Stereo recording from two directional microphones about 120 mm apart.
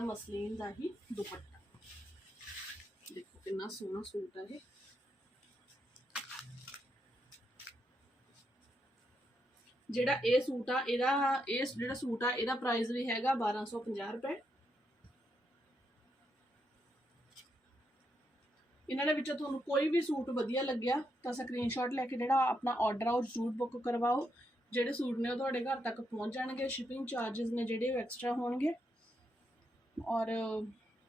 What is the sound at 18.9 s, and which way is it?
Speech, 15° left (ahead or behind).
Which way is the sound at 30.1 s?
15° left (ahead or behind).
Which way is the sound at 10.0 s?
5° left (ahead or behind).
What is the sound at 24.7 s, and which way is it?
Speech, 10° left (ahead or behind).